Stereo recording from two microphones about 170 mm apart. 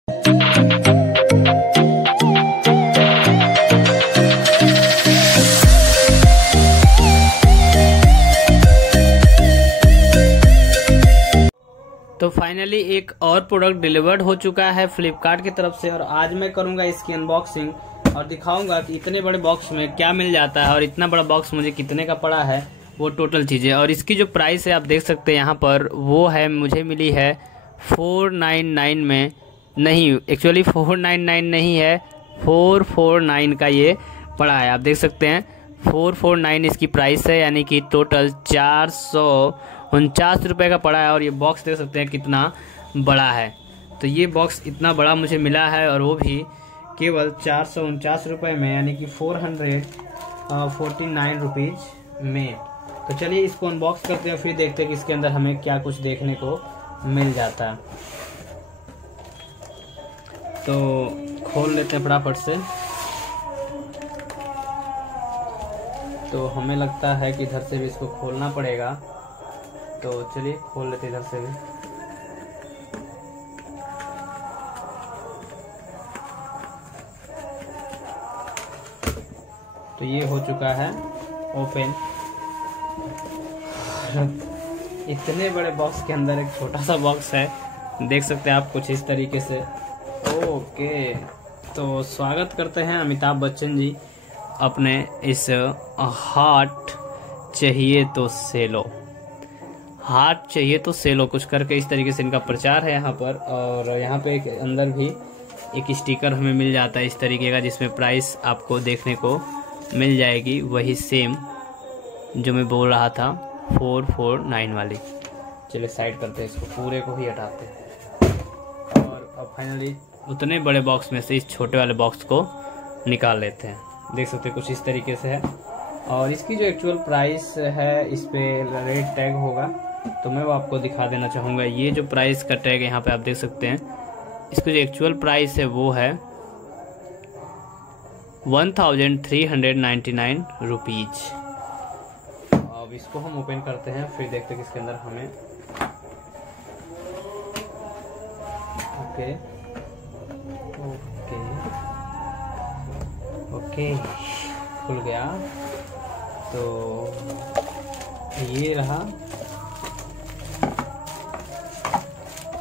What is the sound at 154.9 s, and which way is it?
Speech, 35° left (ahead or behind).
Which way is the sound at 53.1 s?
30° left (ahead or behind).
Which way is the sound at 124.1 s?
45° left (ahead or behind).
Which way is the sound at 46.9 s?
55° left (ahead or behind).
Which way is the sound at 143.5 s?
25° left (ahead or behind).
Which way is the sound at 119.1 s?
20° left (ahead or behind).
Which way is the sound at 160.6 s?
10° left (ahead or behind).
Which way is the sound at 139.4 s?
55° left (ahead or behind).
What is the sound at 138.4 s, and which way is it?
Speech, 55° left (ahead or behind).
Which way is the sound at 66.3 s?
25° left (ahead or behind).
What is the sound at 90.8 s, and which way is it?
Speech, 25° left (ahead or behind).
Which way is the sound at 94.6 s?
55° left (ahead or behind).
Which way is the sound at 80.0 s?
25° left (ahead or behind).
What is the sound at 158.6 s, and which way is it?
Speech, 35° left (ahead or behind).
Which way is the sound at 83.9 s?
25° left (ahead or behind).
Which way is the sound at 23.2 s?
50° left (ahead or behind).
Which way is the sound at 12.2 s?
60° left (ahead or behind).